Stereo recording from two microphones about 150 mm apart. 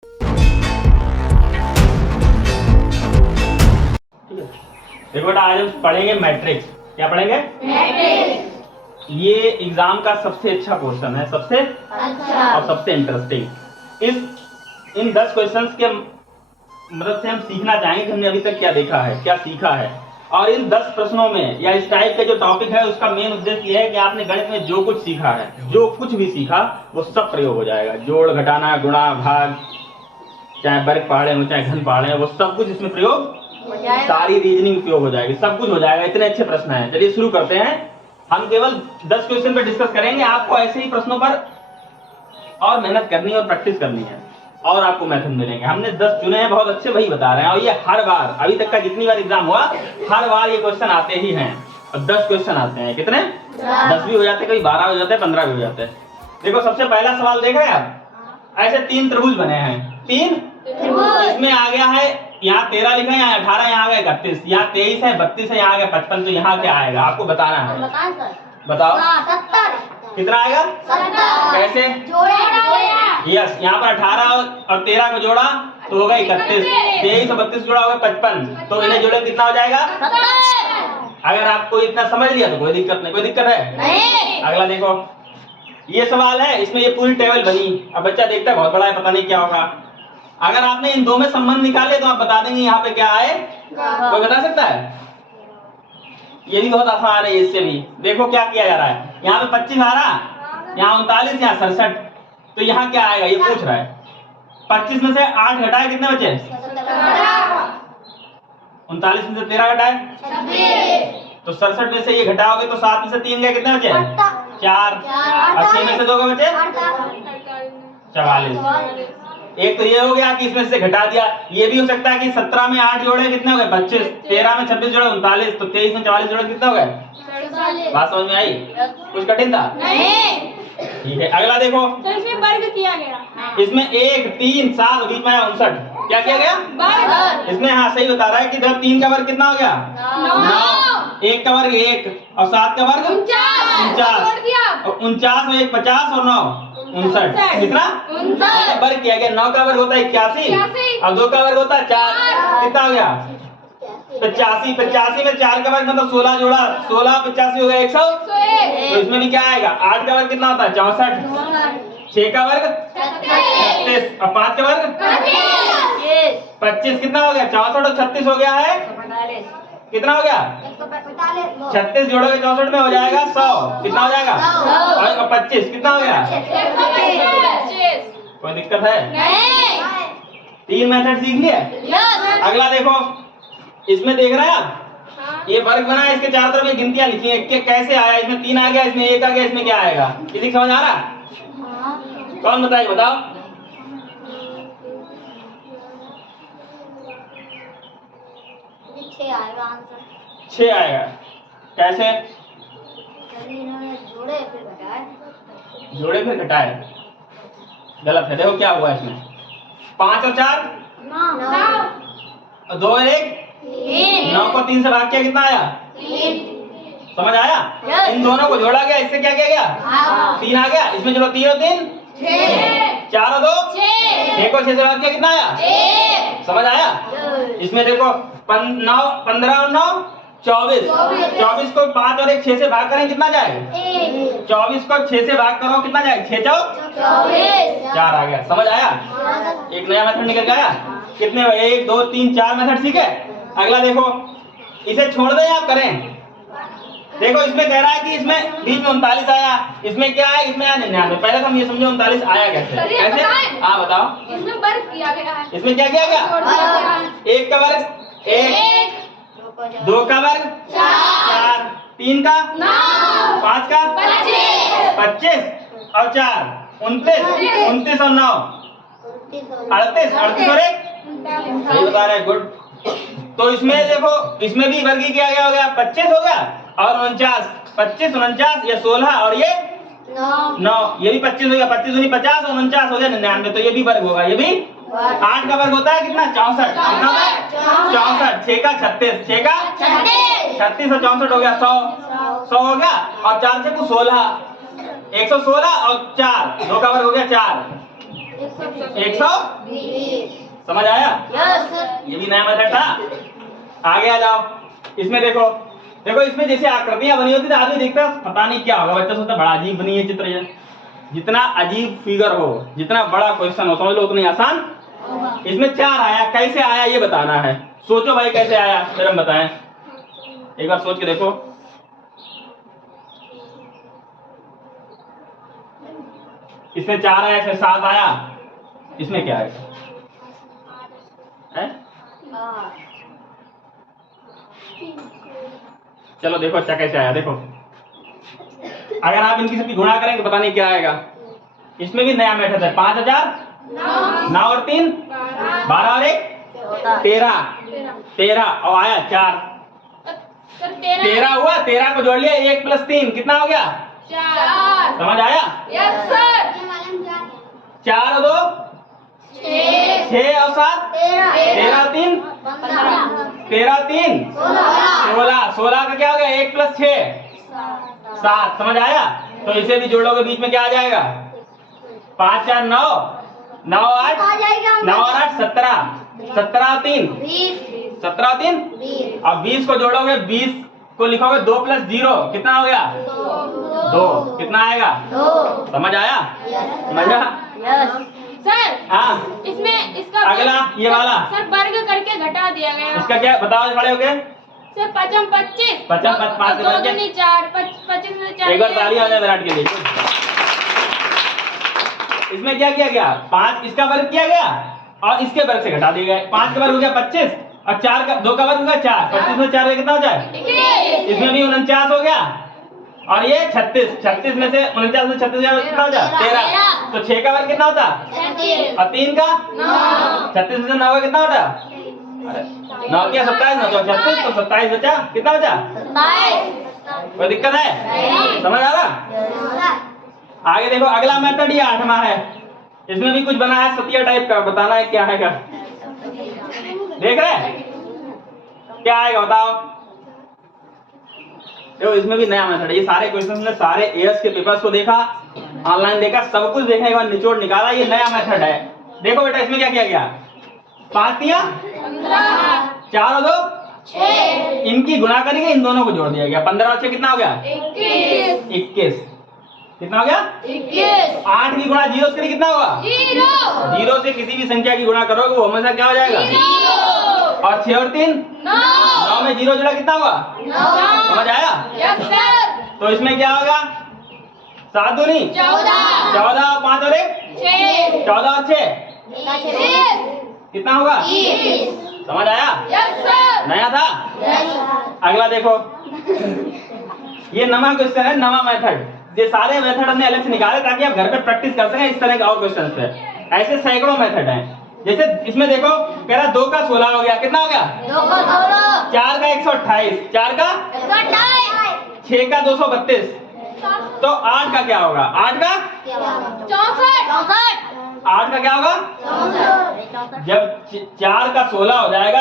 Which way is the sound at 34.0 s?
20° left (ahead or behind).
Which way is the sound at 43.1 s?
15° left (ahead or behind).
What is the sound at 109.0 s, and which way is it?
A man's voice, 25° left (ahead or behind).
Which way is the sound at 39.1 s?
5° left (ahead or behind).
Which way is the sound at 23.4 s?
Centre (ahead or behind).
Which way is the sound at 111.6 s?
20° left (ahead or behind).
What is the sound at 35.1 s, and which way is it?
A man's voice, centre (ahead or behind).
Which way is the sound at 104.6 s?
25° left (ahead or behind).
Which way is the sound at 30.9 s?
15° left (ahead or behind).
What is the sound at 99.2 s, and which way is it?
A man's voice, 25° left (ahead or behind).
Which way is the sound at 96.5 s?
30° left (ahead or behind).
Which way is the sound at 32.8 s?
Centre (ahead or behind).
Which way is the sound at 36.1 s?
20° left (ahead or behind).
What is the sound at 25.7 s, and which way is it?
Speech, 15° left (ahead or behind).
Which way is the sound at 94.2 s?
30° left (ahead or behind).